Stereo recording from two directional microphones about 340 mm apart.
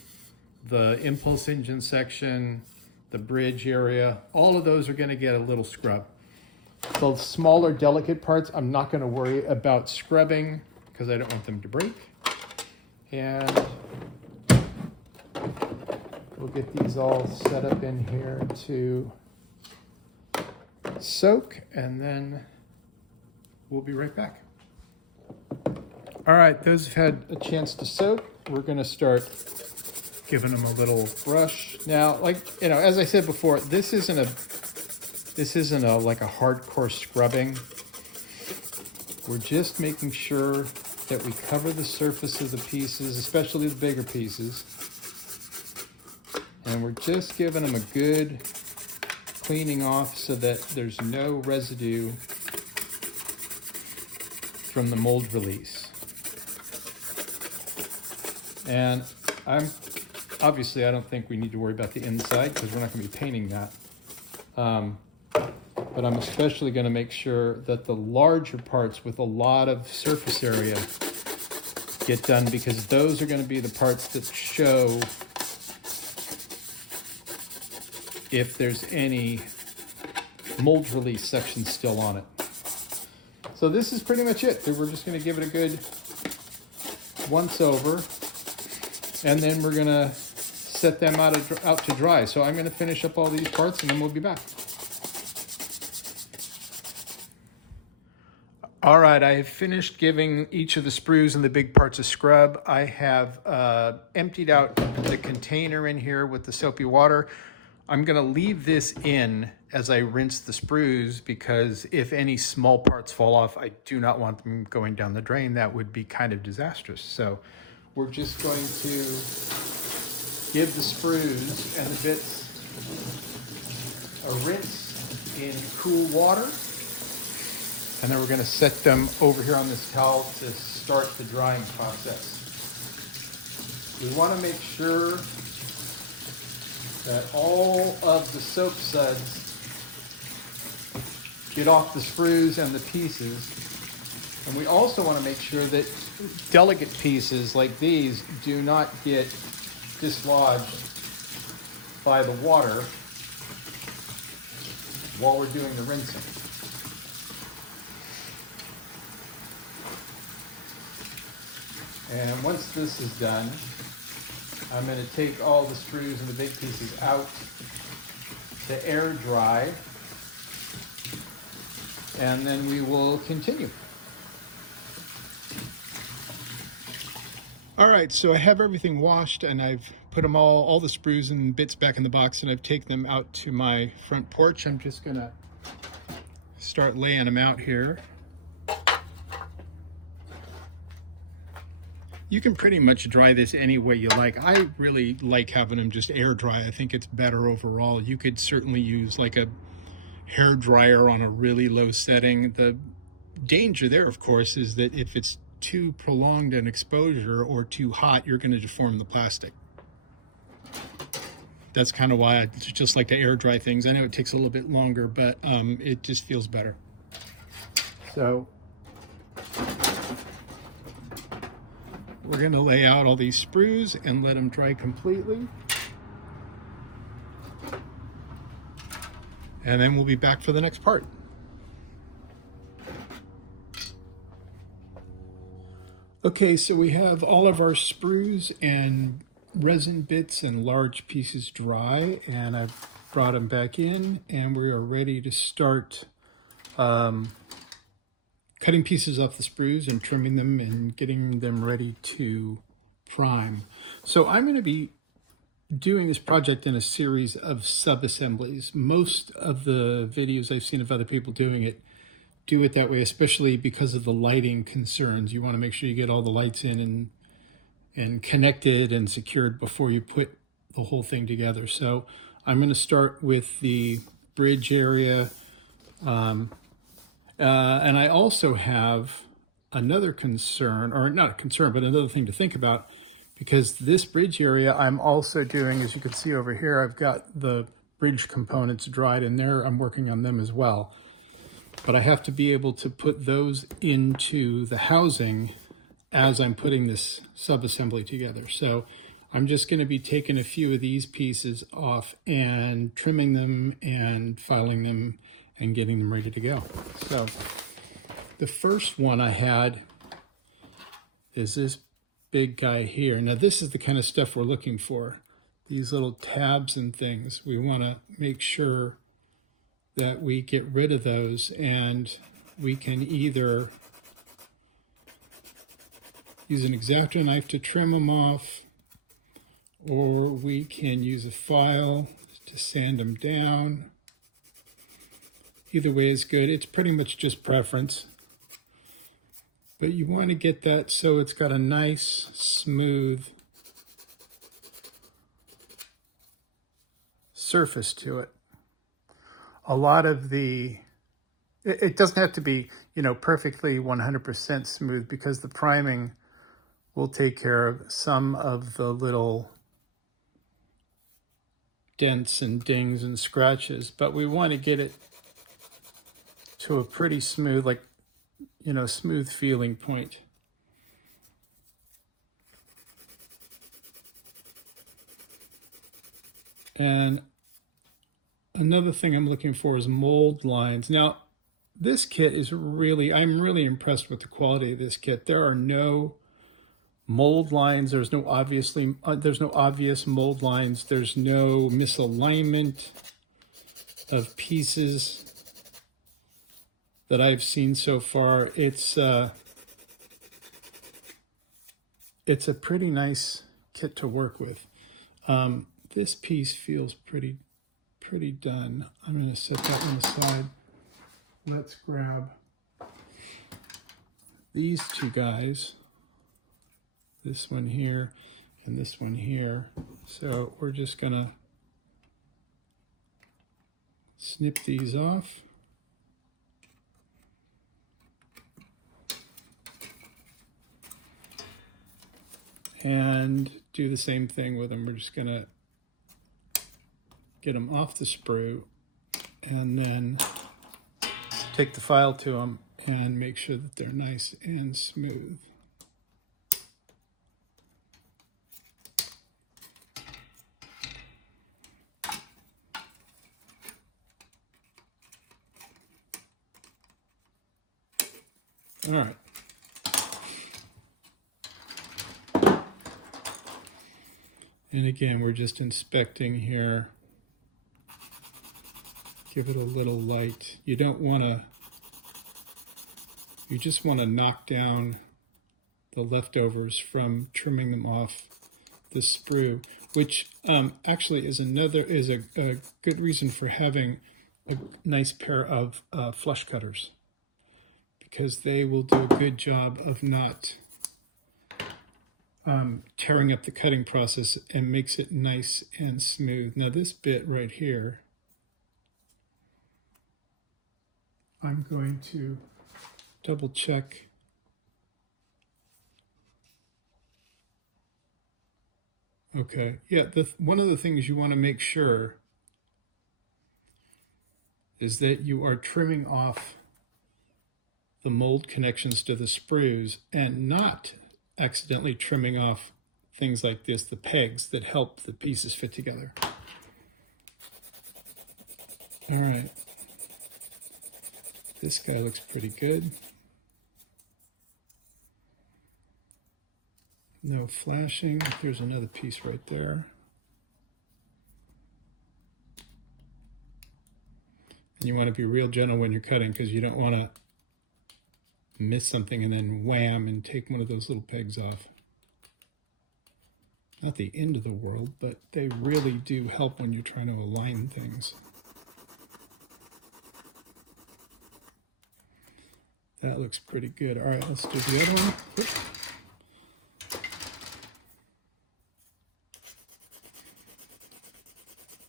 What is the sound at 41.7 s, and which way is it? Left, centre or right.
Rub, centre.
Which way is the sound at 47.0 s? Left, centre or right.
Centre.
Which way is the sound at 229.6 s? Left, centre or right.
Right.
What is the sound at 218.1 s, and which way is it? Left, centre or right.
Speech, right.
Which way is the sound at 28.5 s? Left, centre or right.
Left.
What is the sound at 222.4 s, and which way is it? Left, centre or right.
Speech, right.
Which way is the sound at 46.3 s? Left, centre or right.
Centre.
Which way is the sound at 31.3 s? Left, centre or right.
Left.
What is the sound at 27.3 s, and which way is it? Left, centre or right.
Rub, centre.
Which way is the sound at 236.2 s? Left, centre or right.
Centre.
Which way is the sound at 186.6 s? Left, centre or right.
Right.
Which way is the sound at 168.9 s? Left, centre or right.
Left.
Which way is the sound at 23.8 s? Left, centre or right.
Left.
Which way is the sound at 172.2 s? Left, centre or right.
Left.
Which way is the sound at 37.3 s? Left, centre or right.
Centre.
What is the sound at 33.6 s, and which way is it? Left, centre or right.
Rub, centre.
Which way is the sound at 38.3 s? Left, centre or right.
Centre.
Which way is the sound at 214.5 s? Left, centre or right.
Right.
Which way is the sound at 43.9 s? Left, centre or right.
Centre.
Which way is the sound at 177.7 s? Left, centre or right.
Right.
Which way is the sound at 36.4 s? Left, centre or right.
Left.